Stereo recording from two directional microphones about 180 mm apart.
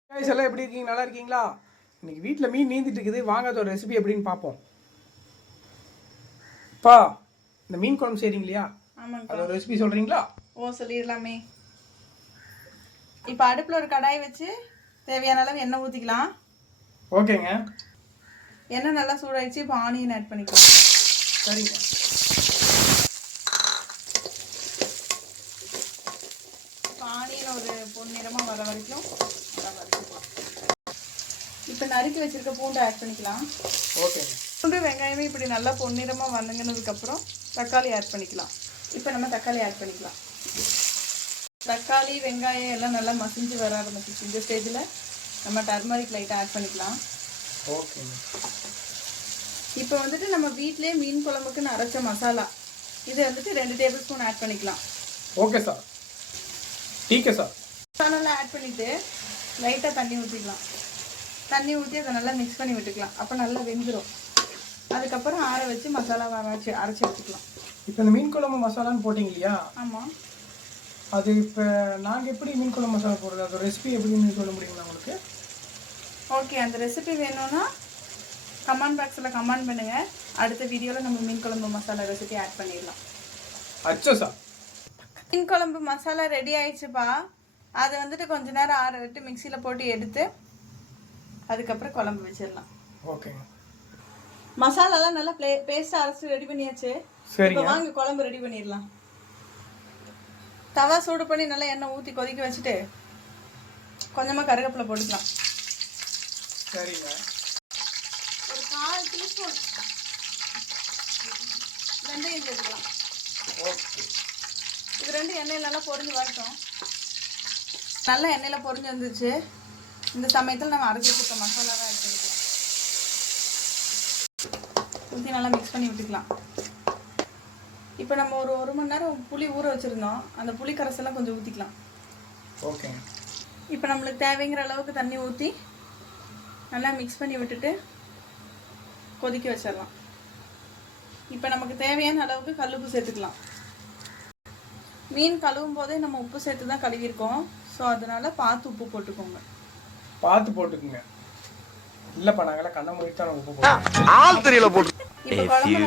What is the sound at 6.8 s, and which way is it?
Speech, 5° left (ahead or behind).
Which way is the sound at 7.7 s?
20° left (ahead or behind).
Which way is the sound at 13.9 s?
10° left (ahead or behind).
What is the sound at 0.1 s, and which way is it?
Speech, 5° left (ahead or behind).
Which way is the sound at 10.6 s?
Centre (ahead or behind).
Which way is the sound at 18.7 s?
15° left (ahead or behind).